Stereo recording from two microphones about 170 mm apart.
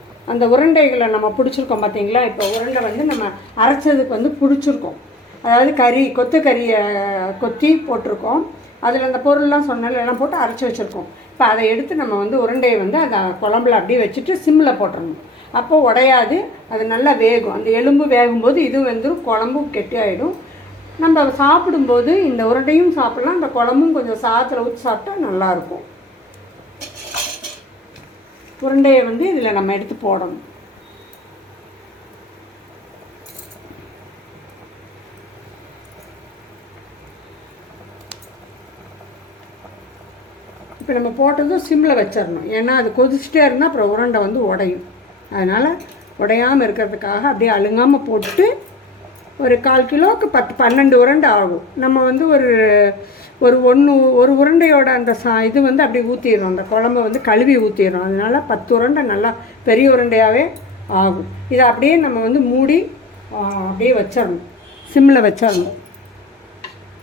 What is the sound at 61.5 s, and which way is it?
A woman's voice, 55° left (ahead or behind).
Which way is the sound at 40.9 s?
60° left (ahead or behind).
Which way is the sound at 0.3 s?
30° left (ahead or behind).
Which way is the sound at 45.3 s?
65° left (ahead or behind).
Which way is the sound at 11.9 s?
15° left (ahead or behind).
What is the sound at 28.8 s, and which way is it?
A woman's voice, 35° left (ahead or behind).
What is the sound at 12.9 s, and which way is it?
A woman's voice, 30° left (ahead or behind).